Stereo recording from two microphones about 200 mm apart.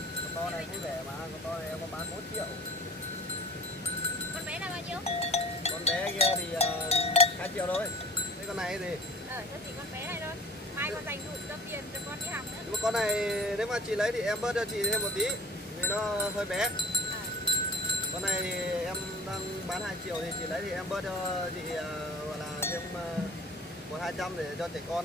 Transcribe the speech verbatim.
Con to này thấy vẻ mà, con to này em có bán bốn triệu. Con bé là bao nhiêu? Con bé kia thì uh, hai triệu thôi. Thế con này gì? Ờ, thế thì con bé này thôi. Mai con dành đủ cho tiền cho con đi học nữa. Nhưng mà con này nếu mà chị lấy thì em bớt cho chị thêm một tí vì nó hơi bé. À. Con này thì em đang bán hai triệu thì chị lấy thì em bớt cho chị uh, gọi là thêm uh, một hai trăm để cho trẻ con.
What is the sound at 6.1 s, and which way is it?
Speech, 30° left (ahead or behind).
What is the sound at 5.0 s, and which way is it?
Sheep, 30° left (ahead or behind).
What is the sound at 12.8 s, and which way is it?
Speech, centre (ahead or behind).